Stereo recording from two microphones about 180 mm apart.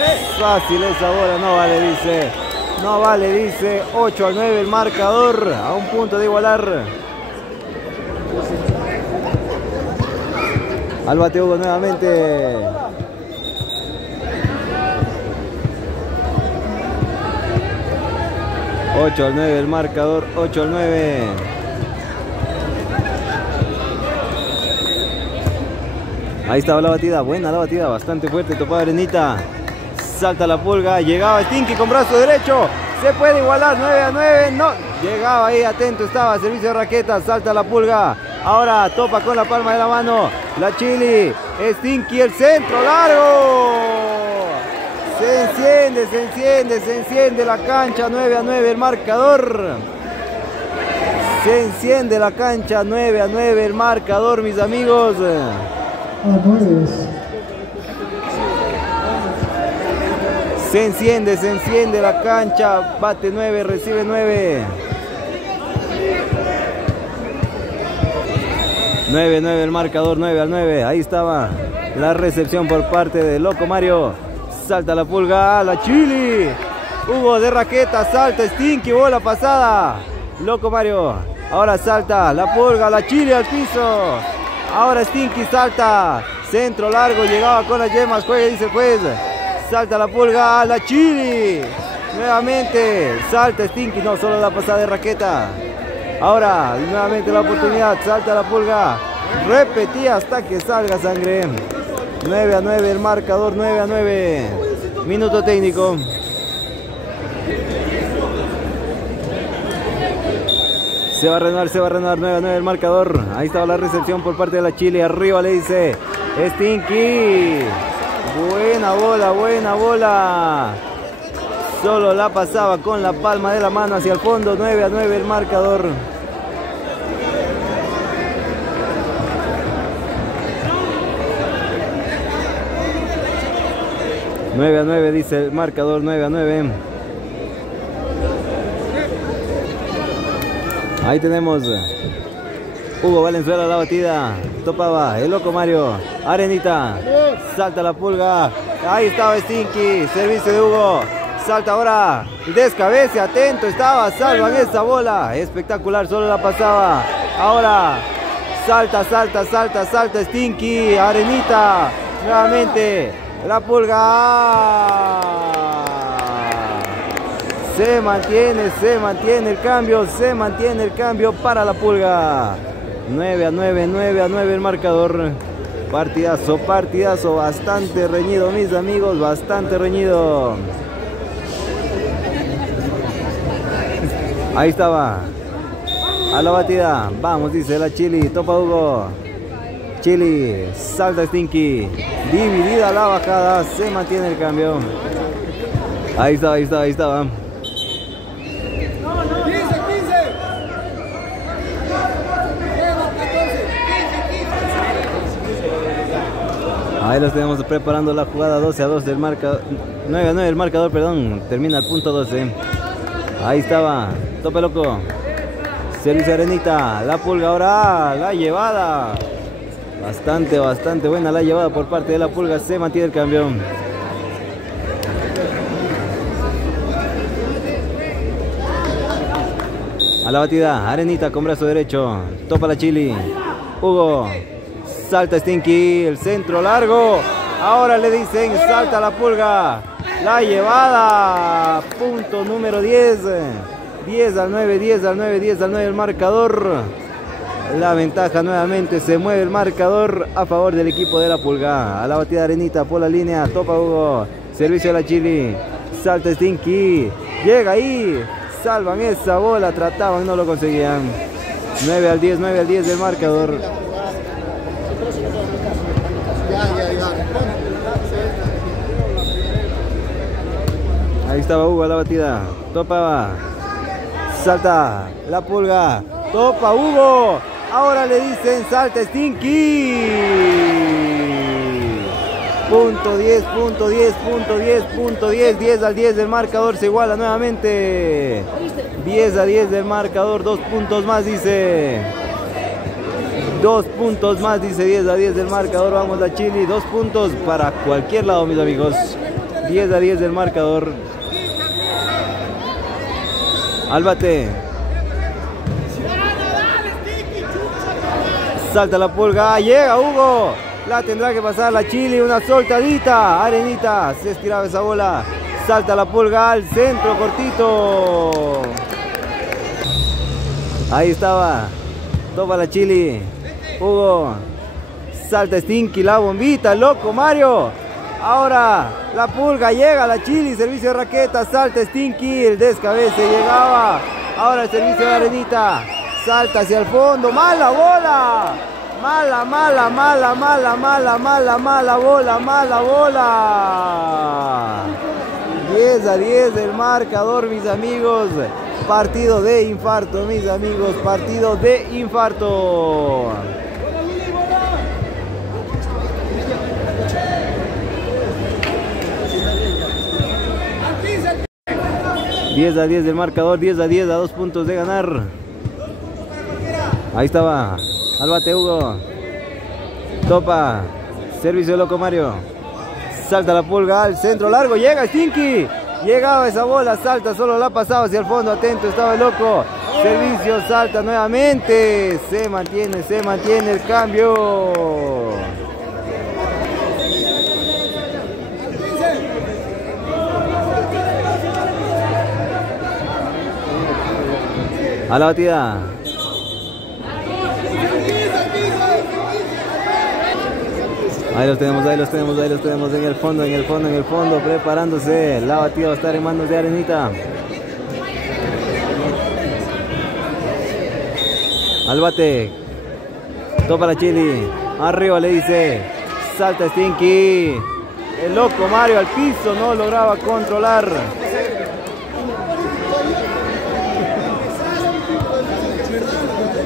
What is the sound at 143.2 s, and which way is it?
Speech, 15° right (ahead or behind).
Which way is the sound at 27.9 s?
Centre (ahead or behind).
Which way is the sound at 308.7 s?
5° right (ahead or behind).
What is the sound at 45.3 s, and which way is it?
Speech, 20° right (ahead or behind).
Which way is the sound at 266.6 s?
5° right (ahead or behind).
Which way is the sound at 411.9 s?
10° right (ahead or behind).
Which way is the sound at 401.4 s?
5° right (ahead or behind).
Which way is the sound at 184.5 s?
5° right (ahead or behind).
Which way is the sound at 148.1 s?
25° right (ahead or behind).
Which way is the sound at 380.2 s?
10° right (ahead or behind).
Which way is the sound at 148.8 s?
10° right (ahead or behind).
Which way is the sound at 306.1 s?
40° right (ahead or behind).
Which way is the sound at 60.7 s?
Centre (ahead or behind).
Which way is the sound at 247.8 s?
Centre (ahead or behind).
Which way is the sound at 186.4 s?
10° right (ahead or behind).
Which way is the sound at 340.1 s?
15° right (ahead or behind).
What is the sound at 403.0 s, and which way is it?
Speech, 15° right (ahead or behind).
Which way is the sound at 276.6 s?
10° right (ahead or behind).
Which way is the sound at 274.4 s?
15° right (ahead or behind).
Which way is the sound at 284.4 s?
10° right (ahead or behind).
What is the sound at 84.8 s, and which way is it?
A man's voice, 10° right (ahead or behind).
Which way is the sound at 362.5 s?
10° right (ahead or behind).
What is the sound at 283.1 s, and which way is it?
A man's voice, 20° right (ahead or behind).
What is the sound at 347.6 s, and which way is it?
Speech, centre (ahead or behind).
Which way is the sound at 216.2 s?
10° right (ahead or behind).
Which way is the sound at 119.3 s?
10° right (ahead or behind).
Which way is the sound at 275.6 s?
35° right (ahead or behind).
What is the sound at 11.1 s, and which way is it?
Speech, 20° left (ahead or behind).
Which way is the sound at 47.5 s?
5° left (ahead or behind).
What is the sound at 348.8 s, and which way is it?
Speech, 15° right (ahead or behind).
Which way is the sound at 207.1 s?
15° left (ahead or behind).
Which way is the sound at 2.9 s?
10° right (ahead or behind).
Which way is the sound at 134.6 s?
10° right (ahead or behind).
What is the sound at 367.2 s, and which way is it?
A man's voice, 10° right (ahead or behind).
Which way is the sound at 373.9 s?
20° right (ahead or behind).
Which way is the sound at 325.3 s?
10° right (ahead or behind).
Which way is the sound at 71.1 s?
10° right (ahead or behind).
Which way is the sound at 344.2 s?
10° left (ahead or behind).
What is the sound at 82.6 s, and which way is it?
A man's voice, 10° left (ahead or behind).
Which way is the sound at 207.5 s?
Centre (ahead or behind).